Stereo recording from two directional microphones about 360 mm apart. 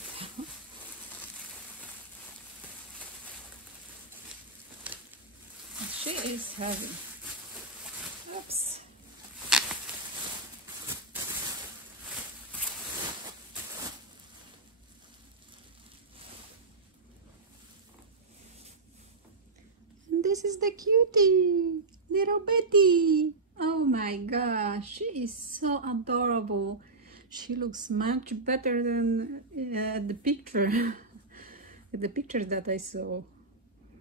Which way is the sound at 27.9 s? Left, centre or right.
Right.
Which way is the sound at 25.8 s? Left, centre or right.
Right.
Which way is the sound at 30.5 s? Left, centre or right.
Right.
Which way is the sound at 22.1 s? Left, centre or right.
Right.